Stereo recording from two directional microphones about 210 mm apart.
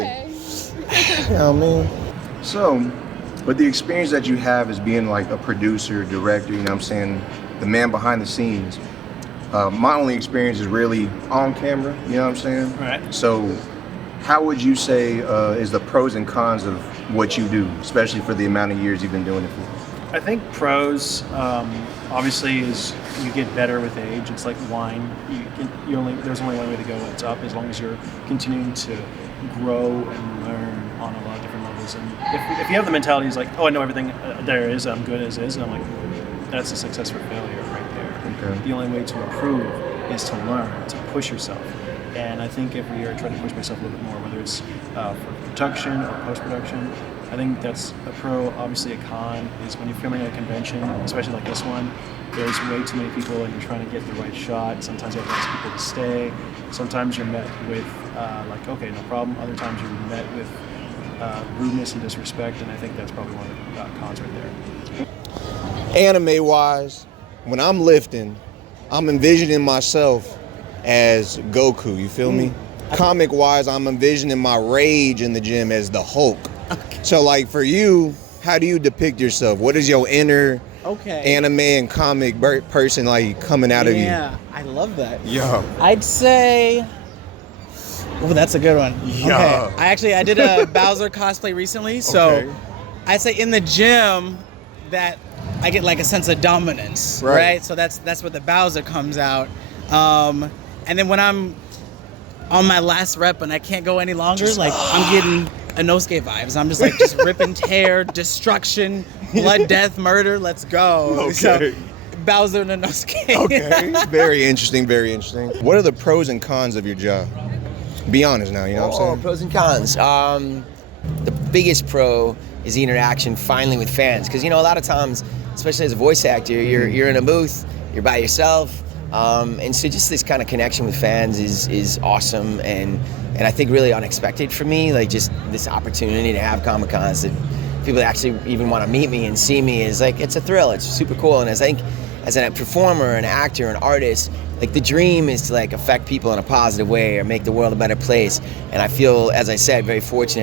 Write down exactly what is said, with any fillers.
You know what I mean? So, but the experience that you have as being like a producer, director, you know what I'm saying, the man behind the scenes, uh, my only experience is really on camera, you know what I'm saying? Right. So, how would you say uh, is the pros and cons of what you do, especially for the amount of years you've been doing it for? I think pros, um, obviously, is you get better with age. It's like wine. You, can, you only there's only one way to go. It's up, as long as you're continuing to grow and learn on a lot of different levels. And if, if you have the mentality, it's like, oh, I know everything there is, I'm good as is, and I'm like, that's a success or failure right there. Okay. The only way to improve is to learn, to push yourself. And I think every year I try to push myself a little bit more, whether it's uh, for production or post-production. I think that's a pro. Obviously a con is when you're filming at a convention, especially like this one, there's way too many people and you're trying to get the right shot. Sometimes you have to ask people to stay. Sometimes you're met with uh, like, okay, no problem. Other times you're met with uh, rudeness and disrespect, and I think that's probably one of the uh, cons right there. Anime-wise, when I'm lifting, I'm envisioning myself as Goku, you feel me? Mm. Comic-wise, I'm envisioning my rage in the gym as the Hulk. Okay. So, like, for you, how do you depict yourself? What is your inner okay. anime and comic person, like, coming out yeah, of you? Yeah, I love that. Yeah. I'd say... Oh, that's a good one. Yeah. Okay. I actually, I did a Bowser cosplay recently, so okay. I'd say in the gym that I get, like, a sense of dominance, right? right? So that's that's what the Bowser comes out. Um, and then when I'm on my last rep and I can't go any longer, just, like, I'm getting... Inosuke vibes. I'm just like, just rip and tear, destruction, blood, death, murder, let's go. Okay. So, Bowser and Inosuke. Okay. Very interesting, very interesting. What are the pros and cons of your job? Be honest now, you know oh, what I'm saying? Pros and cons. Um, the biggest pro is the interaction finally with fans. Because, you know, a lot of times, especially as a voice actor, you're you're in a booth, you're by yourself. Um, and so just this kind of connection with fans is is awesome and and I think really unexpected for me. Like just this opportunity to have Comic-Cons that people actually even want to meet me and see me is like, it's a thrill. It's super cool. And I think as a performer, an actor, an artist, like the dream is to like affect people in a positive way or make the world a better place. And I feel, as I said, very fortunate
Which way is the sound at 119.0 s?
5° left (ahead or behind).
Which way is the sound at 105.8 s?
50° right (ahead or behind).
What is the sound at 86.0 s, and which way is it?
Speech, 45° right (ahead or behind).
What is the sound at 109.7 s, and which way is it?
Speech, 50° right (ahead or behind).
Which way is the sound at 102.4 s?
50° right (ahead or behind).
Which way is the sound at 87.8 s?
50° right (ahead or behind).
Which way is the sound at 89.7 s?
50° right (ahead or behind).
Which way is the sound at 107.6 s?
45° right (ahead or behind).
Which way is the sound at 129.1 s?
50° right (ahead or behind).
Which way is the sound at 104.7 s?
Centre (ahead or behind).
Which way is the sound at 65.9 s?
50° right (ahead or behind).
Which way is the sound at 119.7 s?
50° right (ahead or behind).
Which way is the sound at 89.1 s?
10° left (ahead or behind).